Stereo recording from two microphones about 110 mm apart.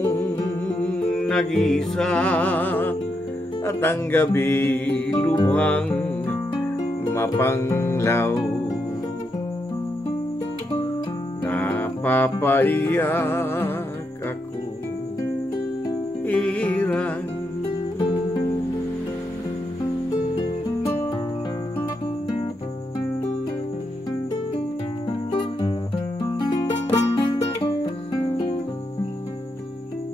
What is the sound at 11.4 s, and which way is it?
Music, 15° left (ahead or behind).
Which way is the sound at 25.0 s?
40° left (ahead or behind).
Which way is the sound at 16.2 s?
15° left (ahead or behind).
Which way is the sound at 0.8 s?
10° left (ahead or behind).